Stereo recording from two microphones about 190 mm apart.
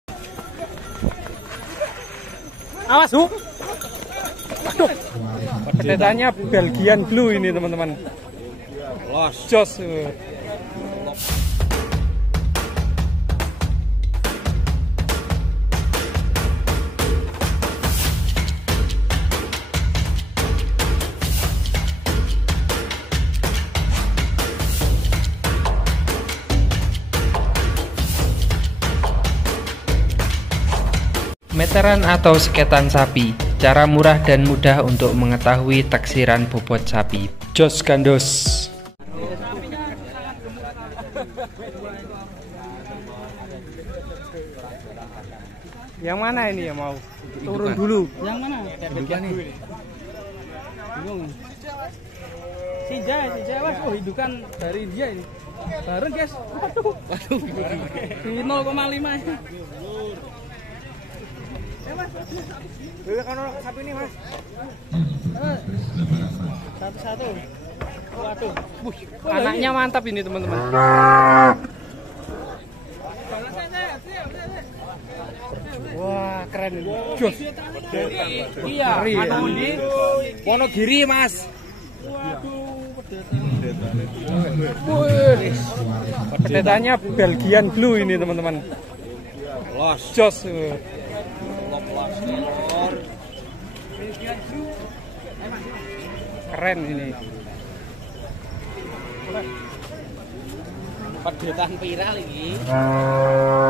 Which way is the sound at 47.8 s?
15° left (ahead or behind).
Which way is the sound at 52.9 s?
40° left (ahead or behind).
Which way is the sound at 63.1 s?
15° right (ahead or behind).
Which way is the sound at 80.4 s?
55° left (ahead or behind).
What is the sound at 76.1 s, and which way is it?
Speech, 10° left (ahead or behind).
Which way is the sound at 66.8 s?
40° left (ahead or behind).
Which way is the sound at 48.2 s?
35° left (ahead or behind).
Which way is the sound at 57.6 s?
50° left (ahead or behind).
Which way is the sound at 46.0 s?
15° left (ahead or behind).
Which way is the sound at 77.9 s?
55° left (ahead or behind).